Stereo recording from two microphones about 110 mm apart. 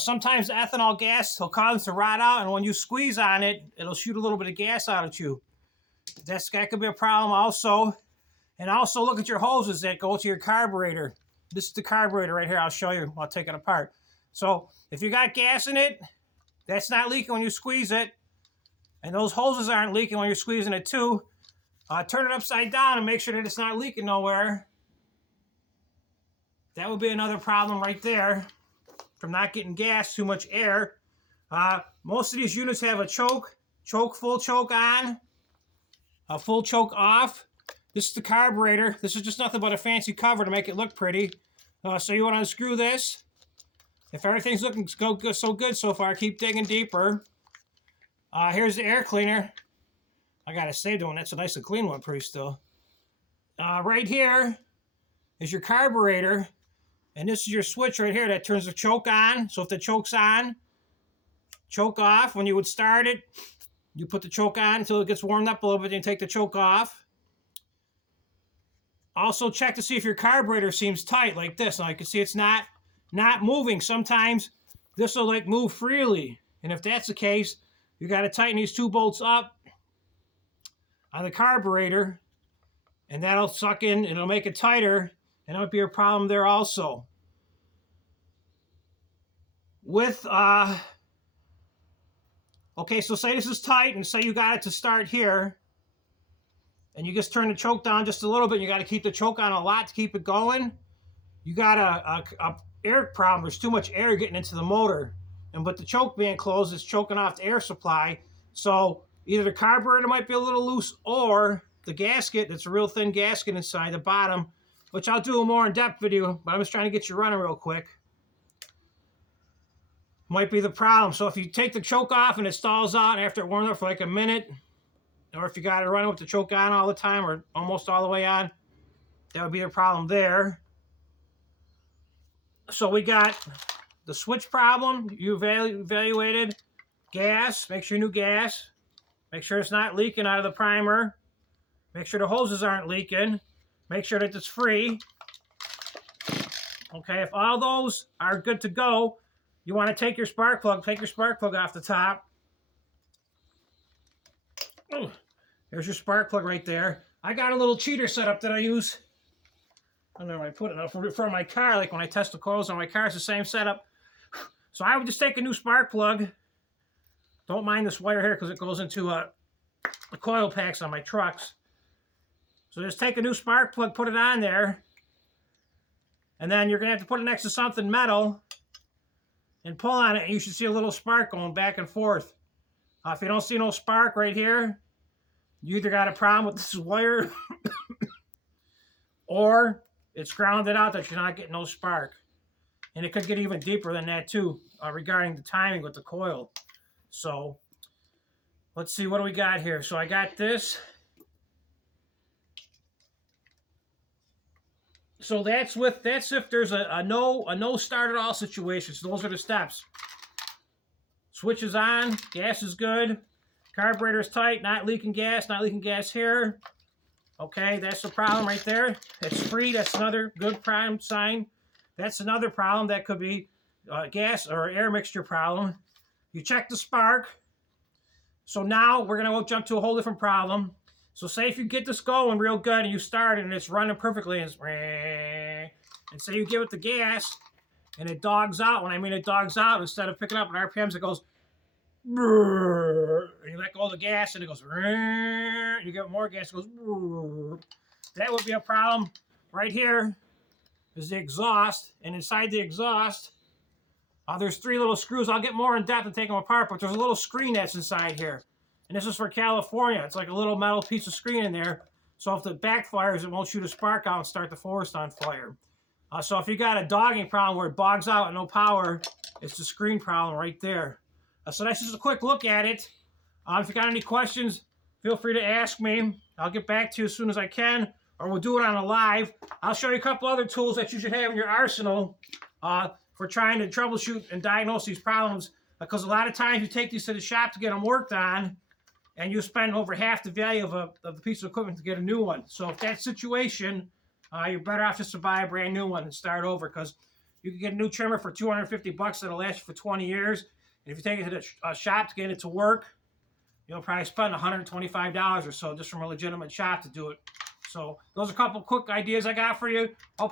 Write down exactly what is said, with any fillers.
Sometimes the ethanol gas will cause to rot out, and when you squeeze on it, it'll shoot a little bit of gas out at you. That's, that could be a problem also. And also look at your hoses that go to your carburetor. This is the carburetor right here. I'll show you. I'll take it apart. So if you got gas in it, that's not leaking when you squeeze it. And those hoses aren't leaking when you're squeezing it too. Uh, turn it upside down and make sure that it's not leaking nowhere. That would be another problem right there from not getting gas, too much air. Uh, most of these units have a choke, choke, full choke on, a full choke off. This is the carburetor. This is just nothing but a fancy cover to make it look pretty. Uh, so you want to unscrew this. If everything's looking so good, so good so far, keep digging deeper. Uh, here's the air cleaner. I got to save one. That's a nice and clean one, pretty still. Uh, right here is your carburetor. And this is your switch right here that turns the choke on. So if the choke's on, choke off. When you would start it, you put the choke on until it gets warmed up a little bit, then you take the choke off. Also check to see if your carburetor seems tight like this. Now you can see it's not, not moving. Sometimes this will like move freely. And if that's the case, you got to tighten these two bolts up on the carburetor. And that'll suck in, it'll make it tighter. And that might be a problem there also. With, uh, okay, so say this is tight and say you got it to start here. And you just turn the choke down just a little bit. You got to keep the choke on a lot to keep it going. You got a, a, a air problem. There's too much air getting into the motor. And with the choke being closed, it's choking off the air supply. So either the carburetor might be a little loose or the gasket, that's a real thin gasket inside the bottom, which I'll do a more in-depth video, but I'm just trying to get you running real quick. Might be the problem. So if you take the choke off and it stalls out after it warms up for like a minute, or if you got it running with the choke on all the time or almost all the way on, that would be the problem there. So we got the switch problem you evaluated. Gas, make sure new gas. Make sure it's not leaking out of the primer. Make sure the hoses aren't leaking. Make sure that it's free. Okay, if all those are good to go, you want to take your spark plug, take your spark plug off the top. Oh, there's your spark plug right there. I got a little cheater setup that I use. I don't know where I put it for, for my car, like when I test the coils on my car, it's the same setup. So I would just take a new spark plug. Don't mind this wire here because it goes into uh, the coil packs on my trucks. So just take a new spark plug, put it on there, and then you're going to have to put it next to something metal and pull on it, and you should see a little spark going back and forth. Uh, if you don't see no spark right here, you either got a problem with this wire or it's grounded out that you're not getting no spark. And it could get even deeper than that too, uh, regarding the timing with the coil. So let's see, what do we got here? So I got this. So that's with that's if there's a, a no a no start at all situation. So those are the steps. Switch is on, gas is good, carburetor is tight, not leaking gas, not leaking gas here. Okay, that's the problem right there. It's free. That's another good prime sign. That's another problem. That could be a gas or air mixture problem. You check the spark. So now we're going to jump to a whole different problem. So say if you get this going real good and you start it and it's running perfectly and, it's, and say you give it the gas and it dogs out. When I mean it dogs out, instead of picking up an R P Ms, it goes and you let go of the gas and it goes and you give it more gas, it goes. That would be a problem. Right here is the exhaust, and inside the exhaust uh, there's three little screws. I'll get more in depth and take them apart, but there's a little screen that's inside here. And this is for California. It's like a little metal piece of screen in there. So if it backfires, it won't shoot a spark out and start the forest on fire. Uh, so if you got a dogging problem where it bogs out and no power, it's the screen problem right there. Uh, so that's just a quick look at it. Uh, if you got any questions, feel free to ask me. I'll get back to you as soon as I can, or we'll do it on a live. I'll show you a couple other tools that you should have in your arsenal uh, for trying to troubleshoot and diagnose these problems. Because a lot of times you take these to the shop to get them worked on, and you spend over half the value of, a, of the piece of equipment to get a new one. So if that situation, uh, you're better off just to buy a brand new one and start over, because you can get a new trimmer for two hundred fifty bucks that'll last you for twenty years. And if you take it to the uh, shop to get it to work, you'll probably spend one hundred twenty-five dollars or so just from a legitimate shop to do it. So those are a couple quick ideas I got for you. Hope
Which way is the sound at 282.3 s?
10° left (ahead or behind).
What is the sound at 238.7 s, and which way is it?
Speech, 15° left (ahead or behind).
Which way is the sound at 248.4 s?
20° left (ahead or behind).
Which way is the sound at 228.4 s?
25° left (ahead or behind).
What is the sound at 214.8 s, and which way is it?
Speech, 20° left (ahead or behind).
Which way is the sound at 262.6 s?
20° left (ahead or behind).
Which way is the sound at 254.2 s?
25° left (ahead or behind).